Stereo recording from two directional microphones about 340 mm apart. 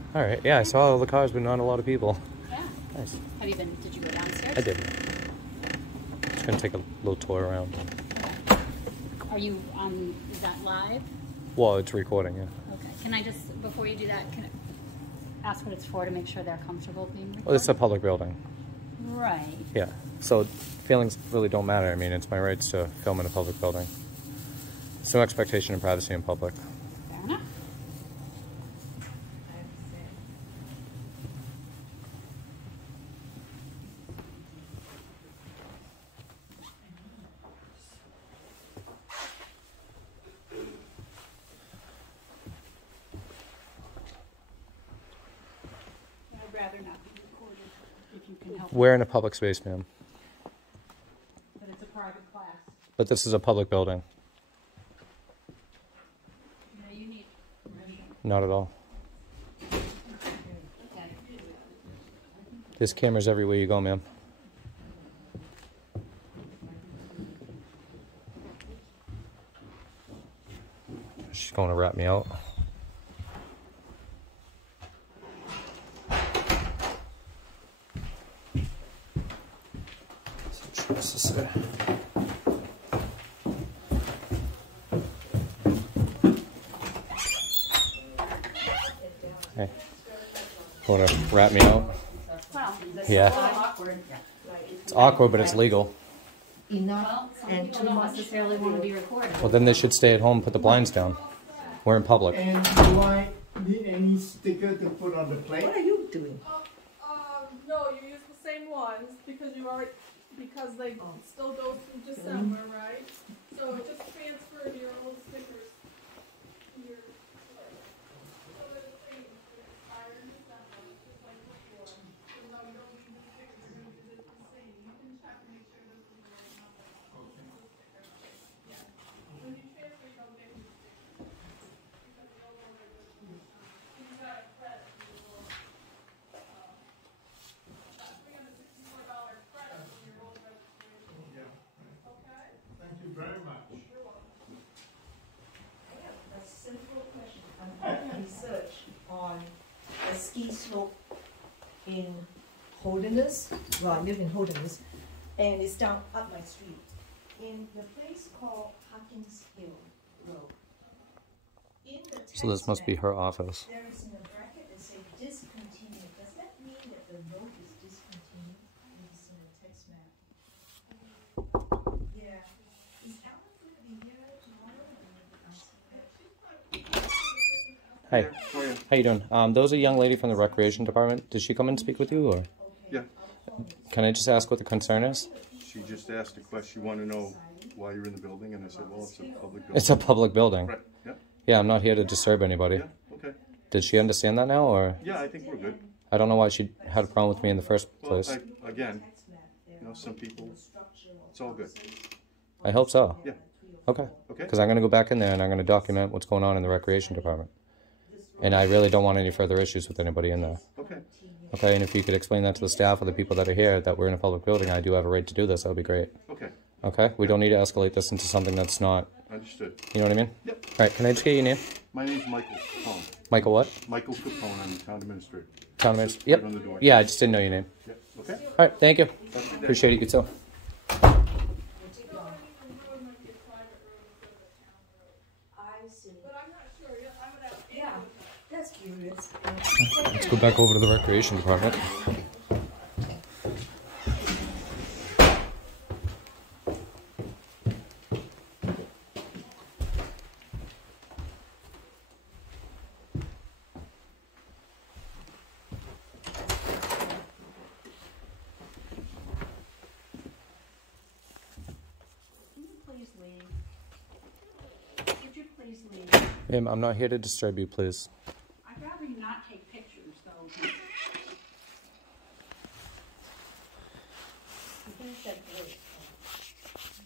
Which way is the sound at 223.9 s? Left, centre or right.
Centre.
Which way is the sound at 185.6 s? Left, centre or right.
Centre.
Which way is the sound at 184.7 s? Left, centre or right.
Centre.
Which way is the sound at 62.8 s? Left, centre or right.
Centre.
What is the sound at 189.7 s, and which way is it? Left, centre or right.
Speech, centre.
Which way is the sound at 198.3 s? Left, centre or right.
Centre.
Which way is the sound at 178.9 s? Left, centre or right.
Centre.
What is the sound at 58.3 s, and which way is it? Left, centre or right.
Speech, centre.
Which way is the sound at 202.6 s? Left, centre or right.
Centre.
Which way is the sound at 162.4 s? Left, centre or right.
Centre.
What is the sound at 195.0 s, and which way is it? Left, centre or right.
Speech, centre.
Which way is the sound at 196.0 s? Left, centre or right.
Centre.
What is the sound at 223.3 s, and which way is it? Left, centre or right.
Speech, centre.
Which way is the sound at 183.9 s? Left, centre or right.
Centre.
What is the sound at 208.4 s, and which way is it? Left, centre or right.
Speech, centre.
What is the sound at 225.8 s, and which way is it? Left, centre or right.
Speech, centre.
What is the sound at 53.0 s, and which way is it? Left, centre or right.
Speech, centre.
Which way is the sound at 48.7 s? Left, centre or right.
Centre.